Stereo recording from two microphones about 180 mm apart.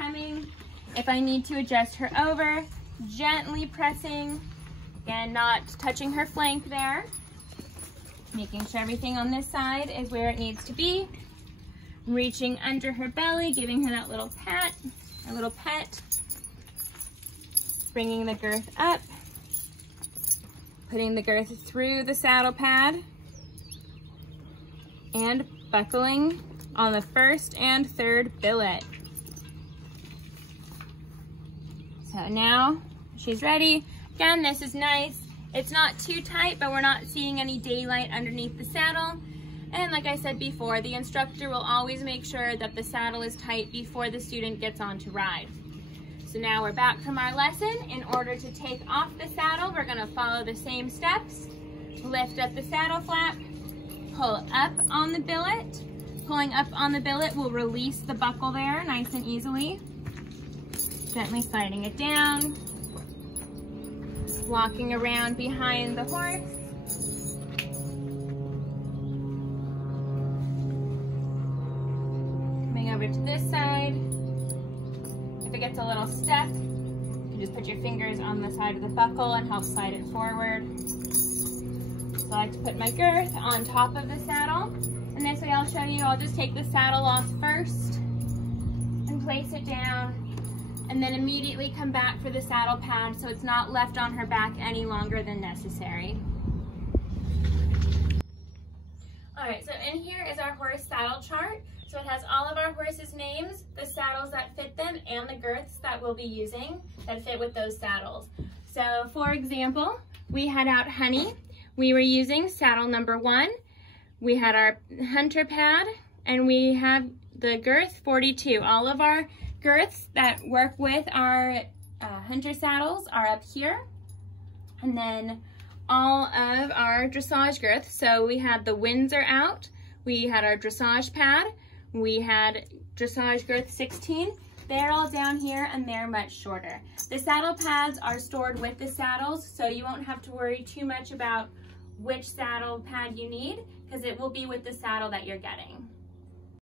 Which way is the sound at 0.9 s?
10° left (ahead or behind).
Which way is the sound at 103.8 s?
20° left (ahead or behind).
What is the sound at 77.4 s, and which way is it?
A woman's voice, 20° left (ahead or behind).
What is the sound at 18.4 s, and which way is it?
Speech, 15° right (ahead or behind).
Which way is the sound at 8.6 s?
Centre (ahead or behind).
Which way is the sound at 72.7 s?
15° left (ahead or behind).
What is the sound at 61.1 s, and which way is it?
A woman's voice, centre (ahead or behind).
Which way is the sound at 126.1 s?
55° left (ahead or behind).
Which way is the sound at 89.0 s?
15° left (ahead or behind).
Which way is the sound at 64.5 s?
5° right (ahead or behind).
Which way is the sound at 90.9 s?
15° left (ahead or behind).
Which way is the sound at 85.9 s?
20° left (ahead or behind).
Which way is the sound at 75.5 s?
20° left (ahead or behind).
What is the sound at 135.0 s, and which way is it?
A woman's voice, 15° left (ahead or behind).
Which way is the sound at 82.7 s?
30° left (ahead or behind).